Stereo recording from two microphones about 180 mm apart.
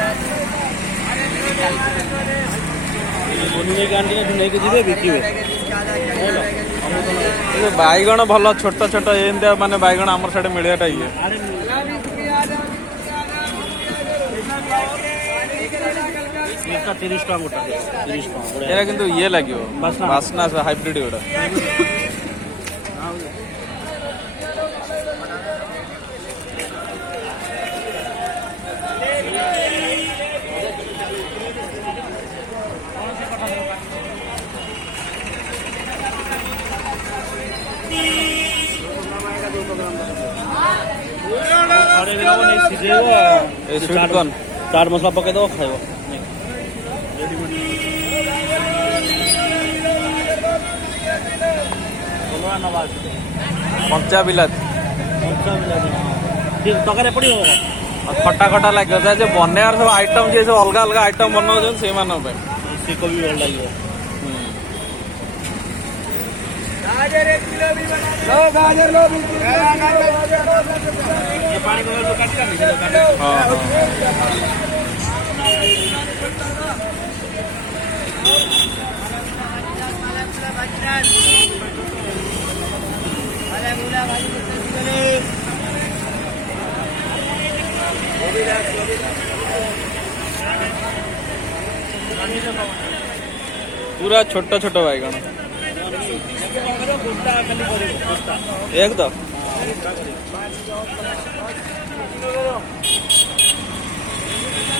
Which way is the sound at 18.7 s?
Centre (ahead or behind).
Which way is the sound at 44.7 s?
40° left (ahead or behind).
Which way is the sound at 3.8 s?
40° left (ahead or behind).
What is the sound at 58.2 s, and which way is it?
Speech, 5° left (ahead or behind).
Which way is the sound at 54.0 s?
20° left (ahead or behind).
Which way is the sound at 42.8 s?
55° left (ahead or behind).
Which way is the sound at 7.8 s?
5° left (ahead or behind).